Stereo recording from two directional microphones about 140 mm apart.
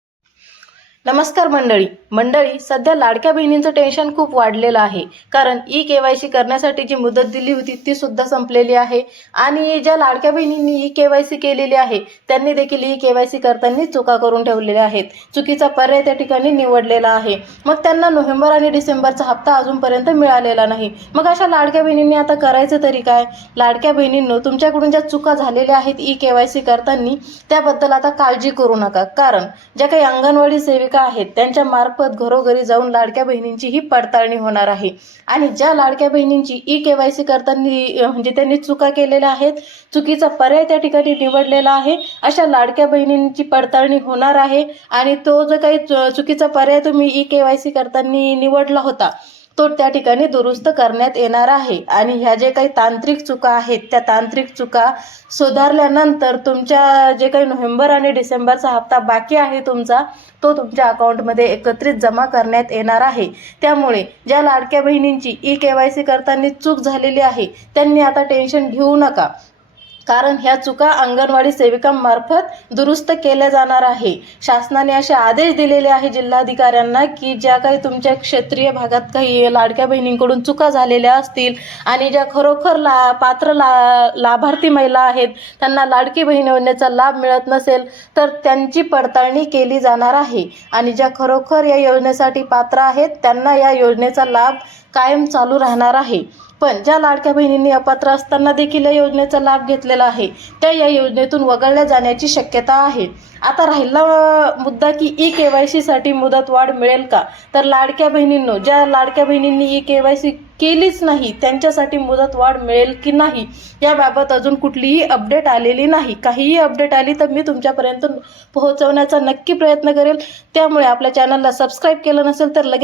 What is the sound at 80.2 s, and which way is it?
A woman's voice, centre (ahead or behind).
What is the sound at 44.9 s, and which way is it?
A woman's voice, 25° right (ahead or behind).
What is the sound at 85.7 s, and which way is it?
A woman's voice, 15° right (ahead or behind).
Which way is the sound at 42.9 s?
30° right (ahead or behind).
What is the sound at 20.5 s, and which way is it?
A woman's voice, 25° right (ahead or behind).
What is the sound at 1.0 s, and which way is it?
Speech, 20° right (ahead or behind).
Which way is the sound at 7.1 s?
25° right (ahead or behind).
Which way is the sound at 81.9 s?
10° right (ahead or behind).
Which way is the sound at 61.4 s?
15° right (ahead or behind).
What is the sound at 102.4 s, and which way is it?
A woman's voice, 25° right (ahead or behind).